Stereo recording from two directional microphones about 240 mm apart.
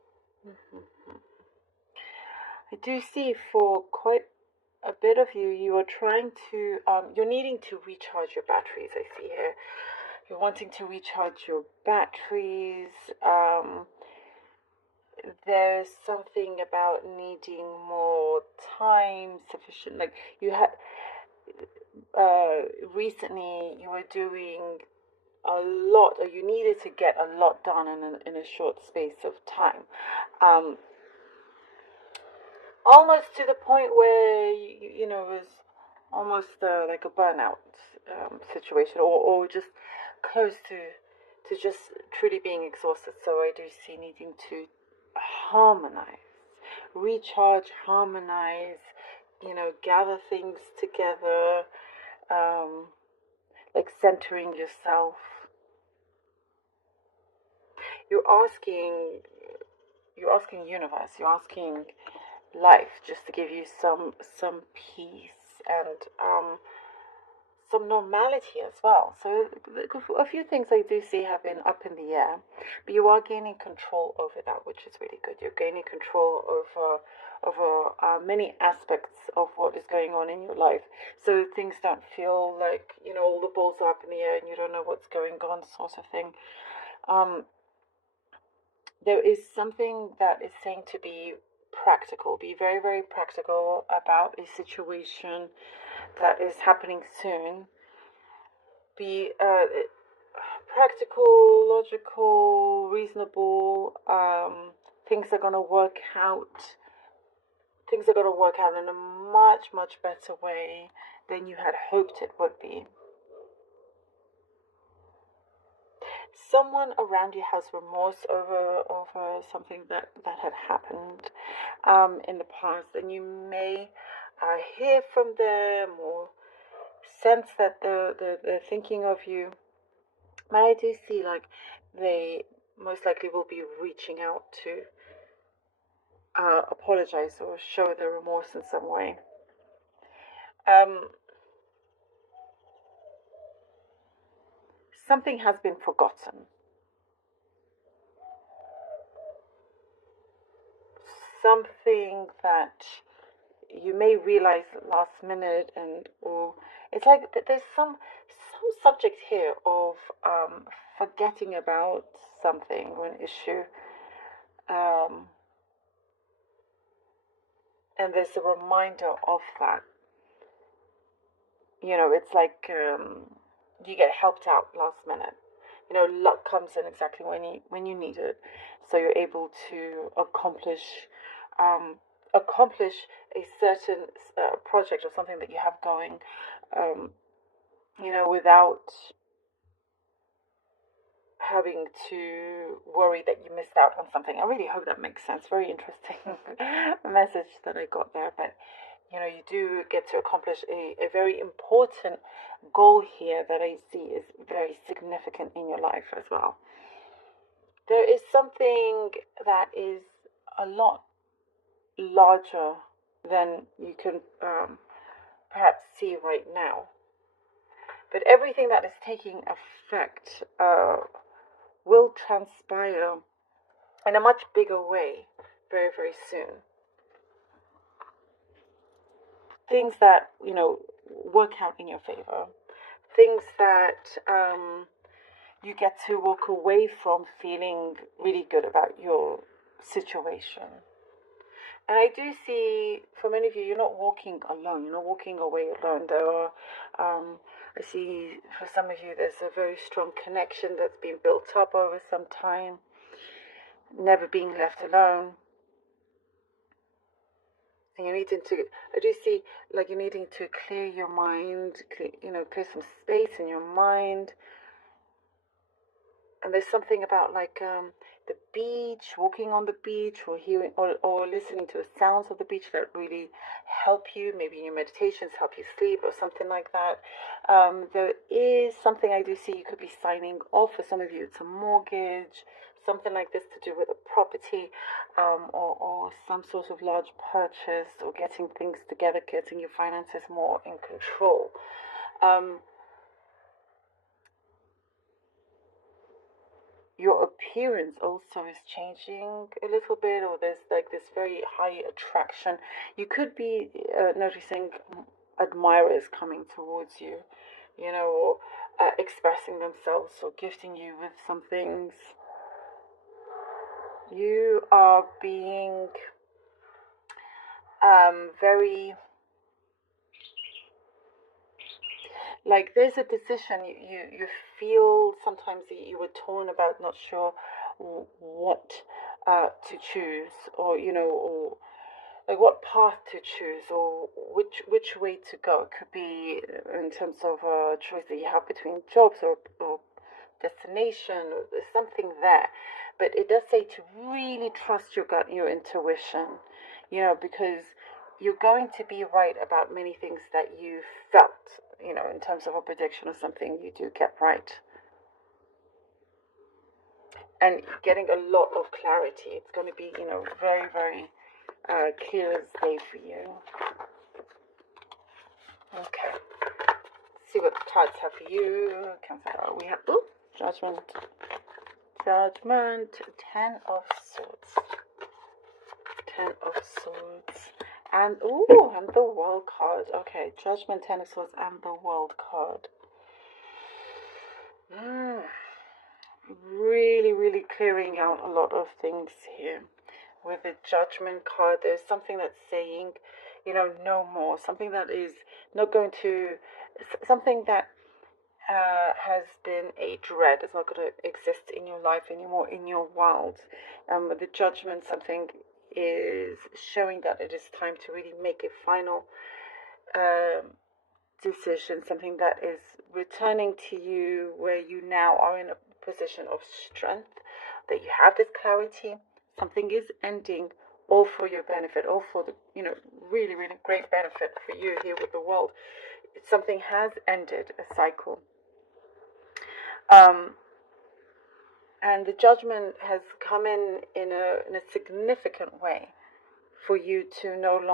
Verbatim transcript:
Mm-hmm. I do see for quite a bit of you, you are trying to, um, you're needing to recharge your batteries, I see here. You're wanting to recharge your batteries. Um, there's something about needing more time, sufficient, like you had, uh, recently you were doing a lot, or you needed to get a lot done in a, in a short space of time. Um, almost to the point where, you, you know, it was almost uh, like a burnout um, situation, or, or just close to to just truly being exhausted. So I do see needing to harmonize, recharge, harmonize, you know, gather things together, um, like centering yourself. You're asking, you're asking universe, you're asking life just to give you some some peace and um, some normality as well. So a few things I do see have been up in the air, but you are gaining control over that, which is really good. You're gaining control over over uh, many aspects of what is going on in your life. So things don't feel like, you know, all the balls are up in the air and you don't know what's going on, sort of thing. Um, there is something that is saying to be practical. Be very, very practical about a situation that is happening soon. Be uh, practical, logical, reasonable. Um, things are going to work out. Things are going to work out in a much, much better way than you had hoped it would be. Someone around you has remorse over over something that, that had happened um, in the past, and you may uh, hear from them or sense that they're, they're, they're thinking of you. But I do see like they most likely will be reaching out to uh, apologize or show their remorse in some way. Um, Something has been forgotten. Something that you may realize last minute, and or it's like there's some some subject here of um, forgetting about something or an issue, um, and there's a reminder of that. You know, it's like. Um, You get helped out last minute. You know, luck comes in exactly when you when you need it, so you're able to accomplish um, accomplish a certain uh, project or something that you have going. Um, you know, without having to worry that you missed out on something. I really hope that makes sense. Very interesting message that I got there, but. You know, you do get to accomplish a, a very important goal here that I see is very significant in your life as well. There is something that is a lot larger than you can um, perhaps see right now. But everything that is taking effect uh, will transpire in a much bigger way very, very soon. Things that, you know, work out in your favor. Things that um, you get to walk away from feeling really good about your situation. And I do see, for many of you, you're not walking alone. You're not walking away alone. There are, um, I see for some of you, there's a very strong connection that's been built up over some time. Never being left alone. And you're needing to, I do see, like you're needing to clear your mind, clear, you know, clear some space in your mind. And there's something about like um, the beach, walking on the beach, or hearing, or, or listening to the sounds of the beach that really help you. Maybe in your meditations help you sleep or something like that. Um, there is something I do see. You could be signing off. For some of you, it's a mortgage, something like this to do with a property, um, or, or some sort of large purchase, or getting things together, getting your finances more in control. Um, Your appearance also is changing a little bit, or there's like this very high attraction. You could be uh, noticing admirers coming towards you, you know, or uh, expressing themselves or gifting you with some things. You are being um, very... Like there's a decision, you, you, you feel sometimes that you were torn about, not sure what uh, to choose, or, you know, or like what path to choose, or which which way to go. It could be in terms of a choice that you have between jobs or, or destination, or there's something there. But it does say to really trust your gut and your intuition, you know, because you're going to be right about many things that you felt. You know, in terms of a prediction or something, you do get right. And getting a lot of clarity. It's going to be, you know, very, very uh, clear as day for you. Okay. Let's see what the cards have for you. Cancer. We have, ooh, Judgment. Judgment. Ten of Swords. Ten of Swords. And, ooh, and the World card. Okay, Judgment, Ten of Swords, and the World card. Mm. Really, really clearing out a lot of things here. With the Judgment card, there's something that's saying, you know, no more. Something that is not going to, something that uh, has been a dread. It's not going to exist in your life anymore, in your world. Um, with the Judgment, something is showing that it is time to really make a final um, decision, something that is returning to you where you now are in a position of strength, that you have this clarity, something is ending, all for your benefit, all for the, you know, really, really great benefit for you here with the World. Something has ended, a cycle. Um, And the Judgment has come in in a, in a significant way for you to no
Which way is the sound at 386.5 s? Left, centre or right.
Right.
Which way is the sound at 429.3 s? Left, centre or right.
Right.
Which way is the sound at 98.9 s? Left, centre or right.
Right.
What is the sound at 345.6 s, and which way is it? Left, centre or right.
Speech, right.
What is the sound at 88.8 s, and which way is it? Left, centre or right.
Speech, right.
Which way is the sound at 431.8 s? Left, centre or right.
Right.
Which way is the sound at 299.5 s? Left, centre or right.
Right.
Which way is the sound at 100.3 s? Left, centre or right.
Right.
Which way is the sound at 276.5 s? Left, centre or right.
Right.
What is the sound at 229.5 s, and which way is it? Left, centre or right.
Speech, right.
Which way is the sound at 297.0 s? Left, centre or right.
Right.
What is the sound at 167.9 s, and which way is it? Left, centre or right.
Speech, right.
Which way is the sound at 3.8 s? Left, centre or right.
Right.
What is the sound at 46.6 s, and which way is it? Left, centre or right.
Speech, right.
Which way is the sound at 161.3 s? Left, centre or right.
Right.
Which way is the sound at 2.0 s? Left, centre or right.
Right.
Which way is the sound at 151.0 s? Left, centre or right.
Right.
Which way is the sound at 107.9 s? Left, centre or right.
Right.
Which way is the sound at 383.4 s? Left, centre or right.
Right.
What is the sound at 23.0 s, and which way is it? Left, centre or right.
Speech, right.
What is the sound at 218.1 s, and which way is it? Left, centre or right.
A woman's voice, right.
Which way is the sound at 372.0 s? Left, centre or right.
Right.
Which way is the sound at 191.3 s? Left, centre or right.
Right.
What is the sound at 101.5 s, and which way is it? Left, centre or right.
Speech, right.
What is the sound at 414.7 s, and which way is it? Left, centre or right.
A woman's voice, right.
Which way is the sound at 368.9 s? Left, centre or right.
Right.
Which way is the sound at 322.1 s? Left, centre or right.
Right.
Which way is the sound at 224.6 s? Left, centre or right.
Right.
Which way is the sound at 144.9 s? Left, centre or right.
Right.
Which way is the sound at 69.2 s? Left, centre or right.
Right.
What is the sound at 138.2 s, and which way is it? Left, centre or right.
Speech, right.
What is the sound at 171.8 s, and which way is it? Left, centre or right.
Speech, right.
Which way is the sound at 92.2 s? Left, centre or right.
Right.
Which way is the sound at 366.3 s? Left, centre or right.
Centre.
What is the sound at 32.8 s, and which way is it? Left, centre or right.
A woman's voice, right.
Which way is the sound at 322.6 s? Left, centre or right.
Right.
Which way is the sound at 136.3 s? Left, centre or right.
Right.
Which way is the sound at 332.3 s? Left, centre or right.
Right.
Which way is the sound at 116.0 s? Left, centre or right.
Right.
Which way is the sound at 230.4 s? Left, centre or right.
Right.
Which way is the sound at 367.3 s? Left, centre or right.
Right.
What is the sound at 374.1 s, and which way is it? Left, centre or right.
Chopping, centre.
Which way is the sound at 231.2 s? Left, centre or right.
Right.